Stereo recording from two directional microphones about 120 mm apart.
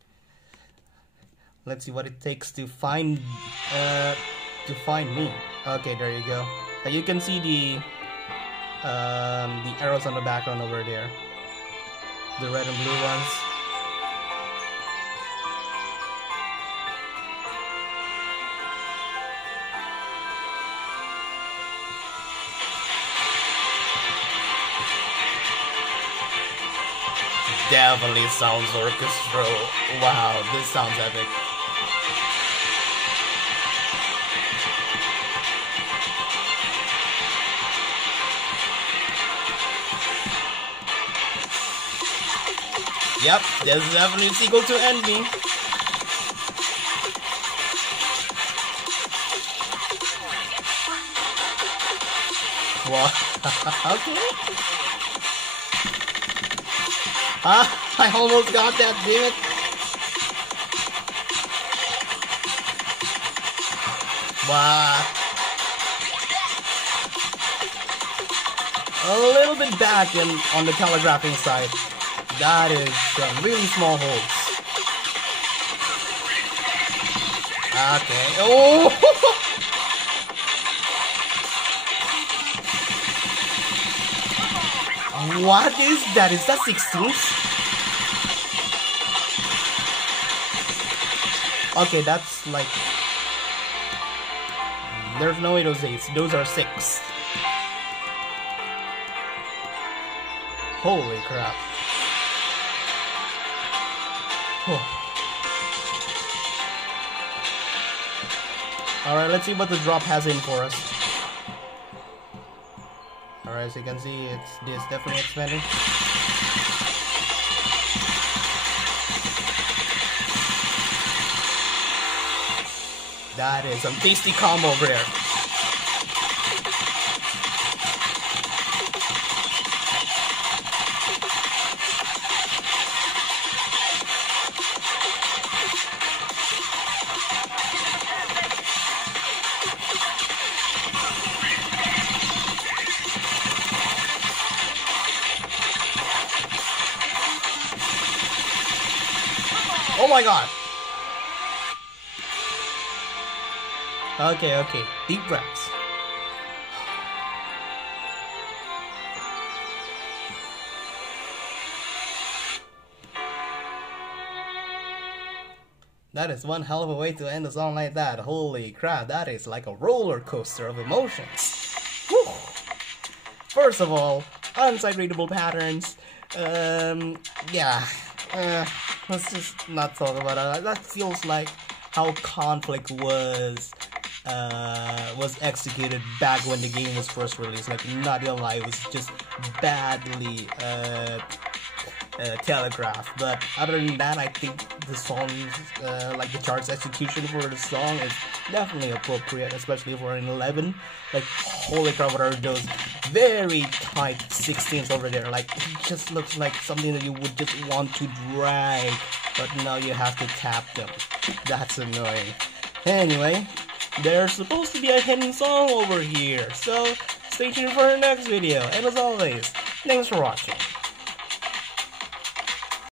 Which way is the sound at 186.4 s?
50° right (ahead or behind).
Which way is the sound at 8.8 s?
35° right (ahead or behind).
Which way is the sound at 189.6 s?
45° right (ahead or behind).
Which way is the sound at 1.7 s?
30° right (ahead or behind).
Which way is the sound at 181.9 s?
45° right (ahead or behind).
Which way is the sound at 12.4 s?
45° right (ahead or behind).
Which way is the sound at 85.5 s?
35° right (ahead or behind).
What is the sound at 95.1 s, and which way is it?
Speech, 40° right (ahead or behind).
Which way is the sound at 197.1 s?
50° right (ahead or behind).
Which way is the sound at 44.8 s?
40° right (ahead or behind).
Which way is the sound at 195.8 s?
40° right (ahead or behind).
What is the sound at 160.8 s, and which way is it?
Music, 50° right (ahead or behind).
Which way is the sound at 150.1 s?
35° right (ahead or behind).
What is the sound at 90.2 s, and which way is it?
Vehicle, 50° right (ahead or behind).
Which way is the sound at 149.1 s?
45° right (ahead or behind).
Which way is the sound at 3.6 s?
50° right (ahead or behind).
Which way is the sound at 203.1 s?
35° right (ahead or behind).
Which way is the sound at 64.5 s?
40° right (ahead or behind).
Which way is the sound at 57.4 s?
35° right (ahead or behind).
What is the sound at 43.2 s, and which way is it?
Speech, 40° right (ahead or behind).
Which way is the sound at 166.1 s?
35° right (ahead or behind).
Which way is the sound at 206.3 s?
50° right (ahead or behind).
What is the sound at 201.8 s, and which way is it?
Speech, 50° right (ahead or behind).